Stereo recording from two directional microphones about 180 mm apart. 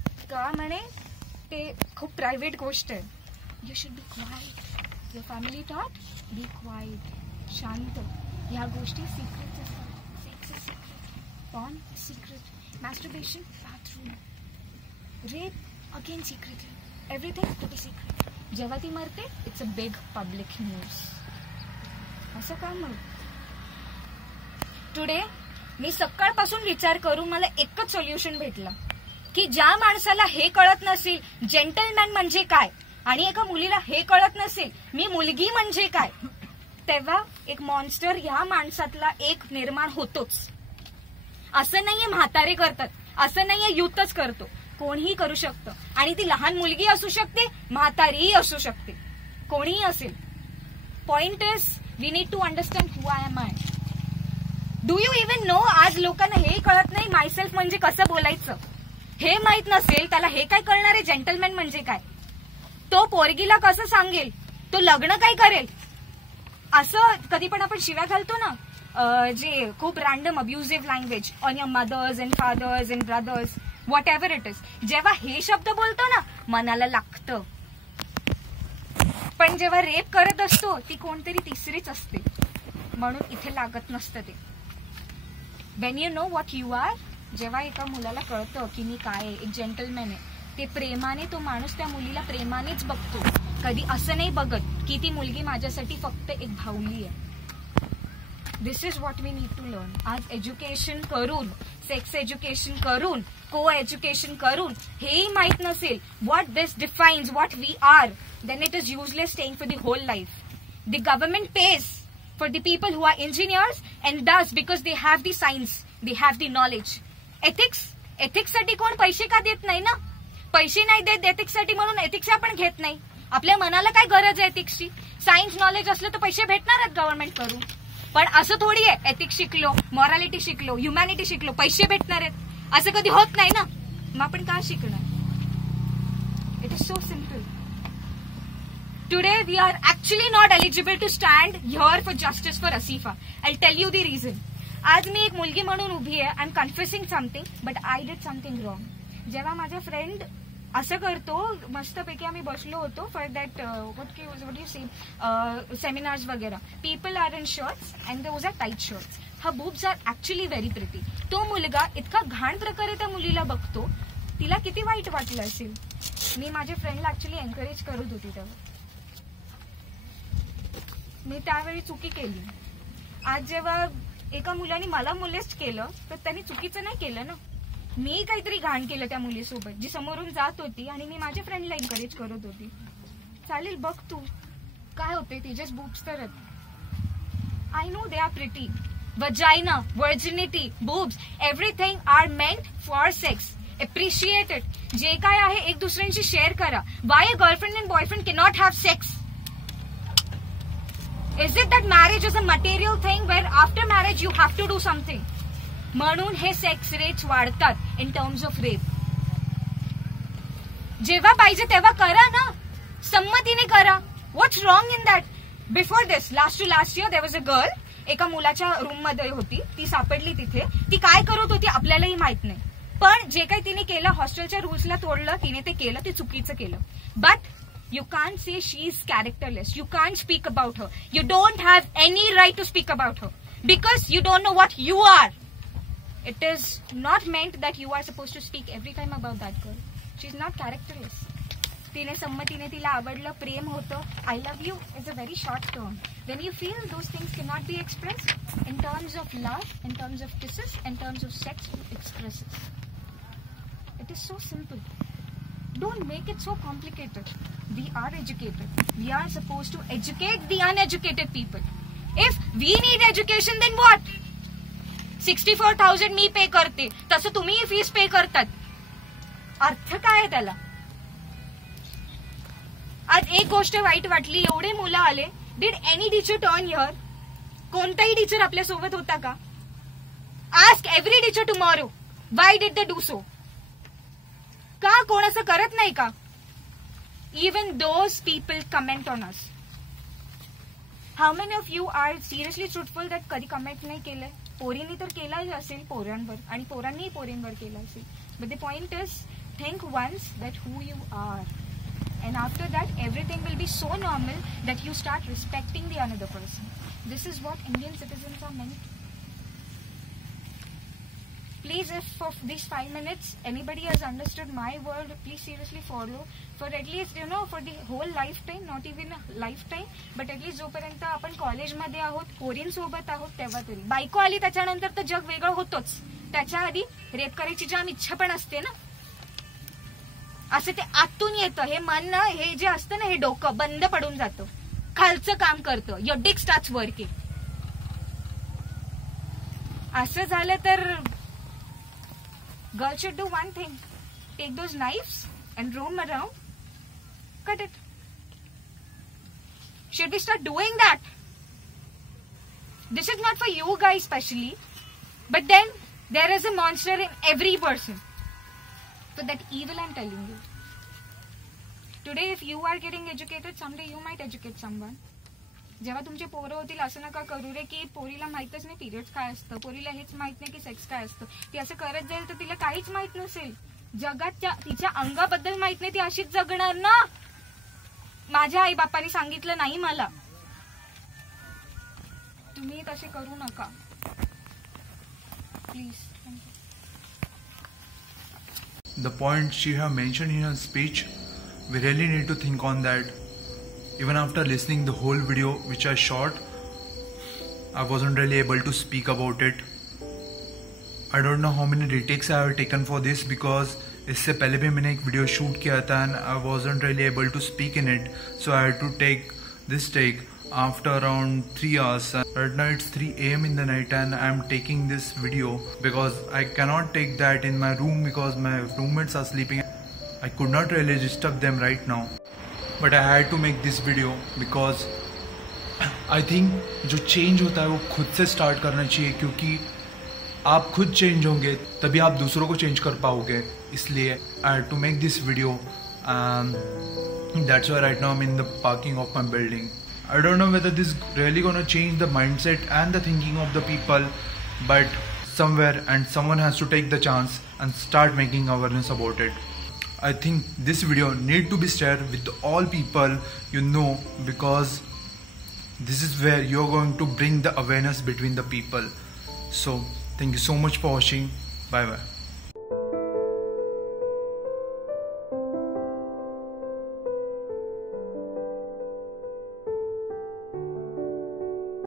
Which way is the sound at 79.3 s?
5° right (ahead or behind).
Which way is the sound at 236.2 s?
5° right (ahead or behind).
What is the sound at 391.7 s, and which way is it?
A man's voice, 20° right (ahead or behind).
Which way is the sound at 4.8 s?
45° right (ahead or behind).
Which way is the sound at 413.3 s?
20° right (ahead or behind).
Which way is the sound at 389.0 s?
20° right (ahead or behind).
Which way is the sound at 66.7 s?
10° right (ahead or behind).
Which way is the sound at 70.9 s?
10° right (ahead or behind).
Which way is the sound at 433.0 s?
20° right (ahead or behind).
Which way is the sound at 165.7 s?
35° left (ahead or behind).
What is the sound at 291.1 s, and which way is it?
A woman's voice, 10° right (ahead or behind).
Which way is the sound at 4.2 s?
25° right (ahead or behind).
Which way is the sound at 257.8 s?
5° right (ahead or behind).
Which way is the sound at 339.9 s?
10° right (ahead or behind).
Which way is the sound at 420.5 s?
15° right (ahead or behind).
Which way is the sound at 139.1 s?
10° right (ahead or behind).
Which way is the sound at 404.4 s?
Centre (ahead or behind).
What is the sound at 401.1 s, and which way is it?
A man's voice, 15° right (ahead or behind).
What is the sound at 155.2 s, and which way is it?
A woman's voice, 5° right (ahead or behind).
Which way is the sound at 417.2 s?
20° right (ahead or behind).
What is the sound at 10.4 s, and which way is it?
Vehicle, 45° right (ahead or behind).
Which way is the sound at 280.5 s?
5° right (ahead or behind).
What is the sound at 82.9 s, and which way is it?
A woman's voice, 5° right (ahead or behind).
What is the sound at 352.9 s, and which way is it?
A woman's voice, 5° right (ahead or behind).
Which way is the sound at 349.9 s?
5° right (ahead or behind).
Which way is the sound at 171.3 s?
10° right (ahead or behind).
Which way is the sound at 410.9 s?
Centre (ahead or behind).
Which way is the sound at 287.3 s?
5° right (ahead or behind).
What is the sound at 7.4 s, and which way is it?
A woman's voice, 5° right (ahead or behind).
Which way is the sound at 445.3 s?
15° right (ahead or behind).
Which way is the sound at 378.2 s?
Centre (ahead or behind).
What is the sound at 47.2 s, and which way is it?
Speech, 10° right (ahead or behind).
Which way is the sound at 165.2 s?
5° right (ahead or behind).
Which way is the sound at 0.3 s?
5° right (ahead or behind).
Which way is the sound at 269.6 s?
5° right (ahead or behind).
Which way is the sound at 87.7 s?
35° right (ahead or behind).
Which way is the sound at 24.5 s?
10° right (ahead or behind).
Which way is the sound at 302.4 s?
5° right (ahead or behind).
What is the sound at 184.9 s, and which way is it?
A woman's voice, 5° right (ahead or behind).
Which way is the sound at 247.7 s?
45° right (ahead or behind).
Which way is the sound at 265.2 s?
Centre (ahead or behind).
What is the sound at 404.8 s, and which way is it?
A man's voice, 15° right (ahead or behind).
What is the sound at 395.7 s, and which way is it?
A woman's voice, centre (ahead or behind).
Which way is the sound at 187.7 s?
5° right (ahead or behind).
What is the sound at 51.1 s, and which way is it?
Speech, 10° right (ahead or behind).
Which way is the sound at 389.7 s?
20° right (ahead or behind).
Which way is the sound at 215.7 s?
10° right (ahead or behind).